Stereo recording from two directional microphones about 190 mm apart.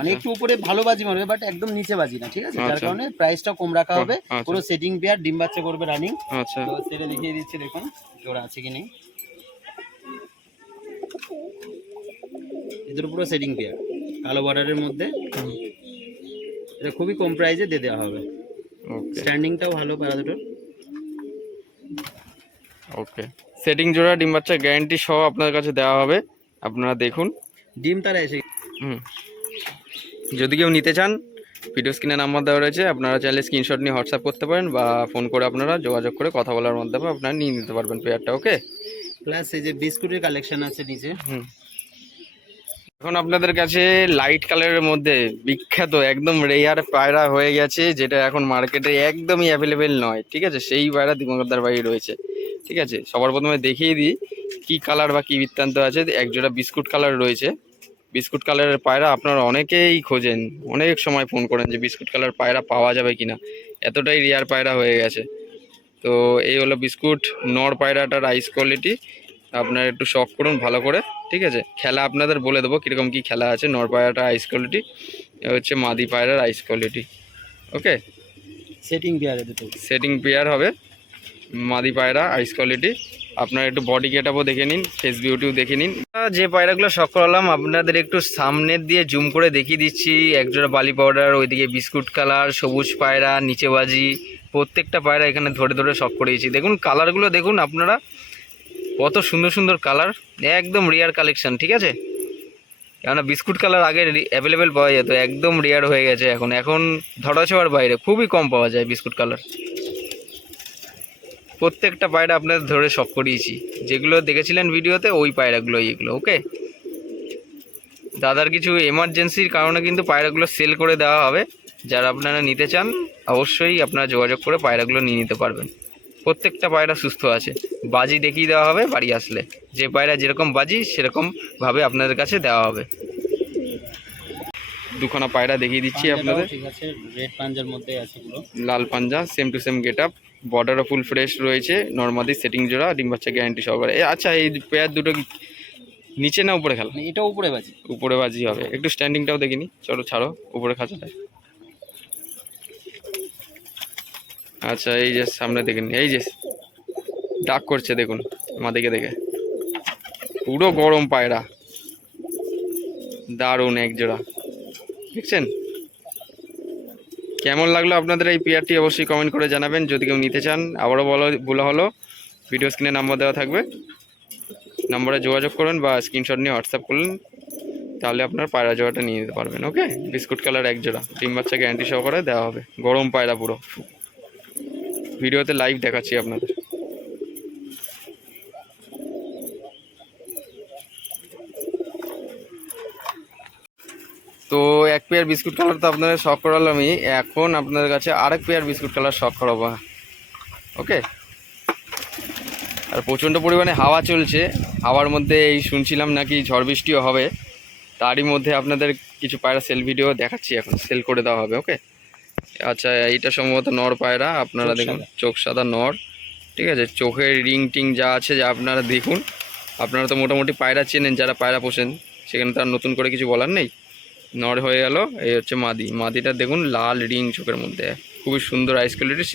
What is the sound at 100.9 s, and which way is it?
Speech, 15° left (ahead or behind).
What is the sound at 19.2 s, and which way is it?
Speech, 80° right.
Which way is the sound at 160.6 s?
5° right (ahead or behind).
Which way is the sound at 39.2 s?
65° right (ahead or behind).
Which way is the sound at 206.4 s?
10° right (ahead or behind).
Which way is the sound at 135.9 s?
5° right (ahead or behind).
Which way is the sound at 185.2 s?
5° right (ahead or behind).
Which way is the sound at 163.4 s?
5° right (ahead or behind).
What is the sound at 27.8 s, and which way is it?
Speech, 75° right (ahead or behind).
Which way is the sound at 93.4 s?
Centre (ahead or behind).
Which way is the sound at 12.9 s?
70° right (ahead or behind).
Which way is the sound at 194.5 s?
10° right (ahead or behind).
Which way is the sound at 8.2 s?
55° right (ahead or behind).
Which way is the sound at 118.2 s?
5° right (ahead or behind).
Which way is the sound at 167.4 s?
Centre (ahead or behind).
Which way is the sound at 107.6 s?
15° left (ahead or behind).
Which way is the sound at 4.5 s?
35° right (ahead or behind).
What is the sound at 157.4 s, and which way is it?
Speech, 5° right (ahead or behind).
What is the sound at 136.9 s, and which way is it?
Speech, 25° right (ahead or behind).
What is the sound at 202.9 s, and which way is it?
Speech, 10° right (ahead or behind).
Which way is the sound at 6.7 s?
35° right (ahead or behind).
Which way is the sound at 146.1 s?
5° right (ahead or behind).